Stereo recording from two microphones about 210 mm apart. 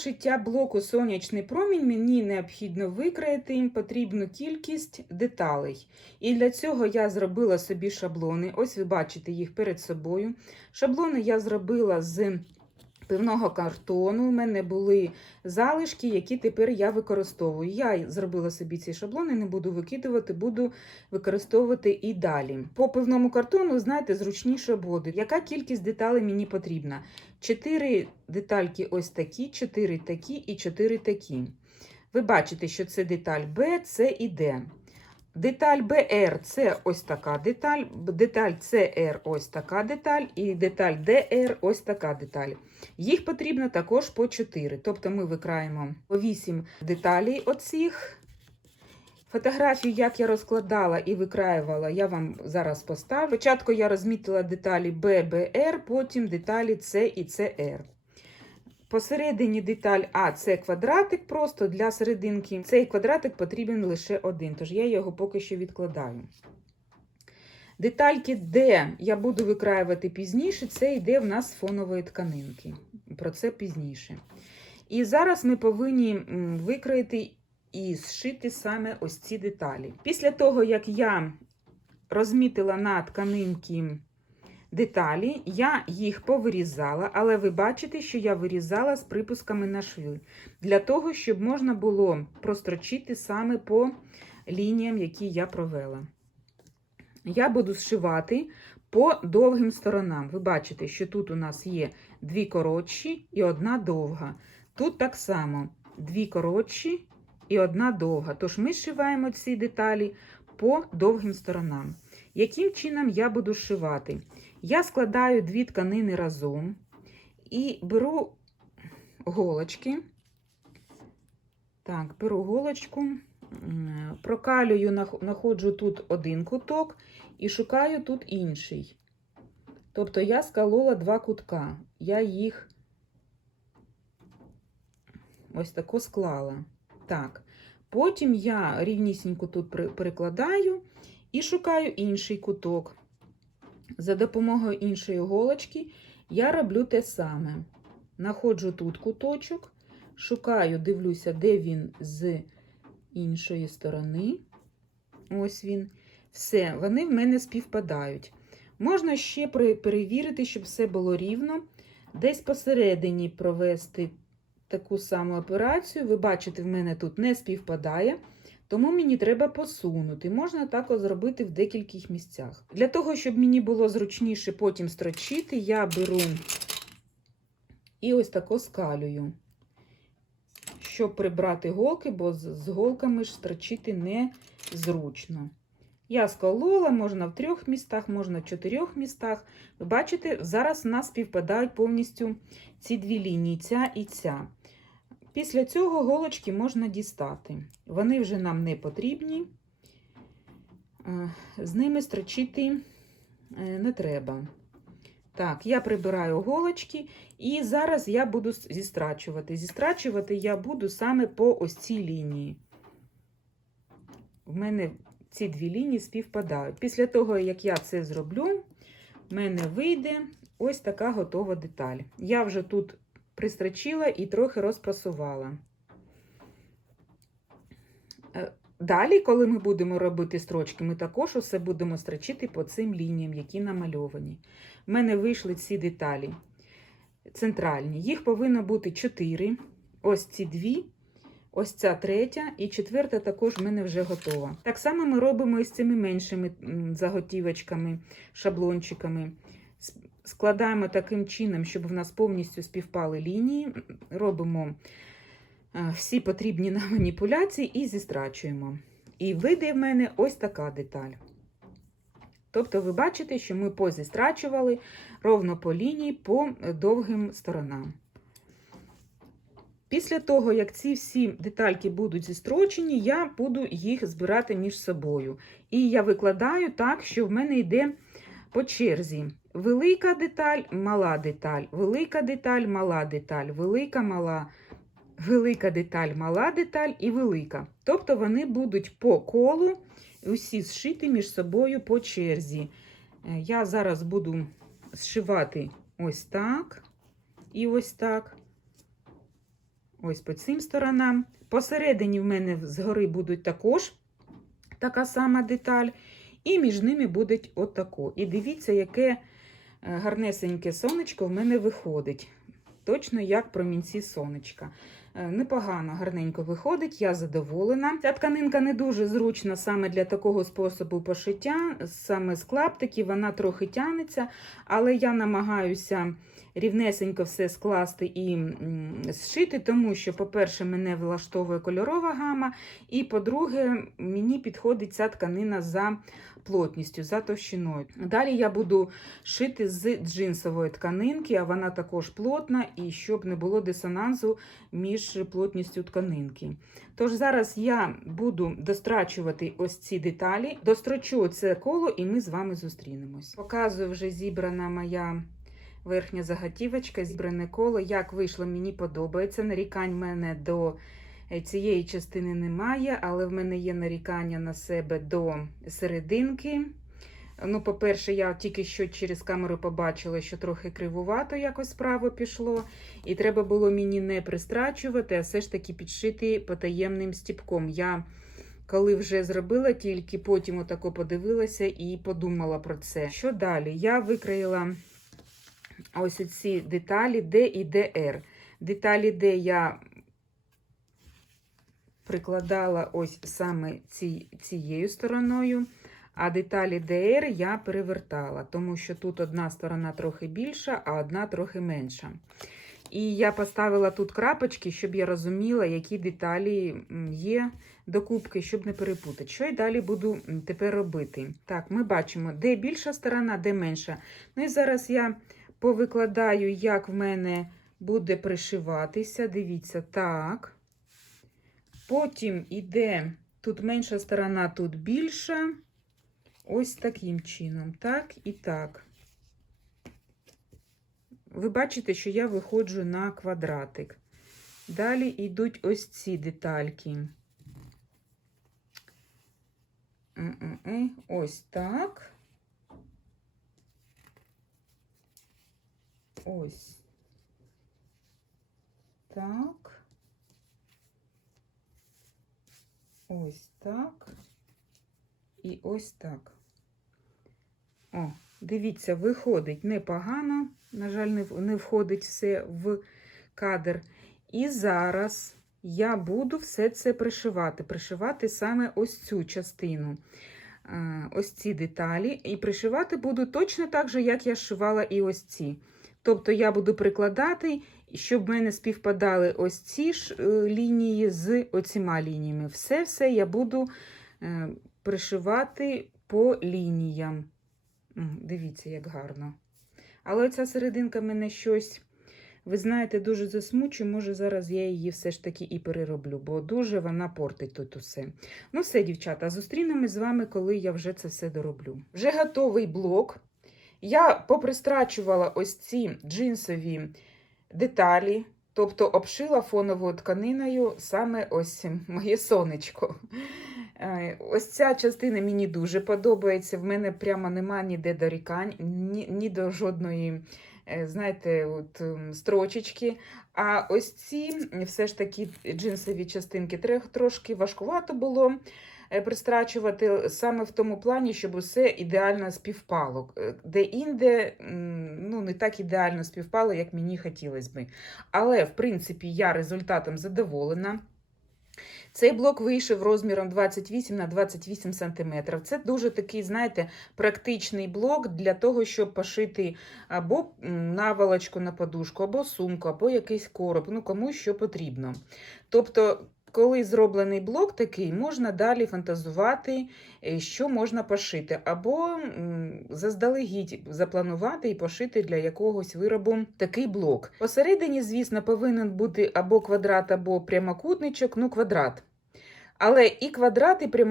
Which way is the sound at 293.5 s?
15° right (ahead or behind).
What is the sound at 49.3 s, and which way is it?
Speech, 5° right (ahead or behind).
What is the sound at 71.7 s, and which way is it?
Speech, 5° right (ahead or behind).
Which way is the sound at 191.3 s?
10° right (ahead or behind).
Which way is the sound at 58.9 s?
5° right (ahead or behind).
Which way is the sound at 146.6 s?
15° right (ahead or behind).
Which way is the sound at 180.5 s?
Centre (ahead or behind).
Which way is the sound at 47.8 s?
5° right (ahead or behind).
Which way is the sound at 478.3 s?
5° right (ahead or behind).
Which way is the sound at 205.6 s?
10° right (ahead or behind).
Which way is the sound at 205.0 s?
25° left (ahead or behind).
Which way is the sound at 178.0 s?
15° right (ahead or behind).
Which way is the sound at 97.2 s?
10° right (ahead or behind).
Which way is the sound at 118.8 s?
5° right (ahead or behind).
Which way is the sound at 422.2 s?
Centre (ahead or behind).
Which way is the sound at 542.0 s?
5° right (ahead or behind).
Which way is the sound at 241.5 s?
15° right (ahead or behind).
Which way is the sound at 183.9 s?
5° right (ahead or behind).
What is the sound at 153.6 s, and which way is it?
Speech, 20° right (ahead or behind).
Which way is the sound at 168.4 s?
20° right (ahead or behind).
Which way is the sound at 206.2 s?
10° right (ahead or behind).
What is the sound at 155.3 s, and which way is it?
A woman's voice, 15° right (ahead or behind).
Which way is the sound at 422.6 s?
15° right (ahead or behind).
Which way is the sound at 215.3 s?
10° right (ahead or behind).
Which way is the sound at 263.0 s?
10° right (ahead or behind).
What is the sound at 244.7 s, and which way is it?
Speech, 10° right (ahead or behind).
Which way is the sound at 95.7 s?
10° right (ahead or behind).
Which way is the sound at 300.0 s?
10° right (ahead or behind).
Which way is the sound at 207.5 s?
15° right (ahead or behind).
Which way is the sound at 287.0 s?
5° right (ahead or behind).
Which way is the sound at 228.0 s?
10° right (ahead or behind).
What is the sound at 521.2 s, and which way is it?
Speech, 5° right (ahead or behind).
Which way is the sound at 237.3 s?
5° right (ahead or behind).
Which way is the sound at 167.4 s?
20° right (ahead or behind).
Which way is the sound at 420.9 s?
Centre (ahead or behind).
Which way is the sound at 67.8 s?
5° right (ahead or behind).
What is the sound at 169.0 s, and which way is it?
Speech, 15° right (ahead or behind).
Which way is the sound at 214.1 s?
10° right (ahead or behind).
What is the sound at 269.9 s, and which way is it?
Speech, 15° right (ahead or behind).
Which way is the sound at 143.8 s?
15° right (ahead or behind).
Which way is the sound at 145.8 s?
25° left (ahead or behind).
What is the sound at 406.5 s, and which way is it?
Speech, 5° right (ahead or behind).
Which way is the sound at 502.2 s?
5° right (ahead or behind).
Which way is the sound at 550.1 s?
Centre (ahead or behind).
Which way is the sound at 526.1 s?
5° right (ahead or behind).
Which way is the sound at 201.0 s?
15° right (ahead or behind).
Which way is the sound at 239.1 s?
10° right (ahead or behind).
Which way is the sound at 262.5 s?
5° right (ahead or behind).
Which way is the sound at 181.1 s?
15° right (ahead or behind).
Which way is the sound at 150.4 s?
15° right (ahead or behind).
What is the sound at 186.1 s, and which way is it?
Speech, 15° right (ahead or behind).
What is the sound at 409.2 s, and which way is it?
Speech, 15° right (ahead or behind).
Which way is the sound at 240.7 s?
25° left (ahead or behind).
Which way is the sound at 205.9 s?
Centre (ahead or behind).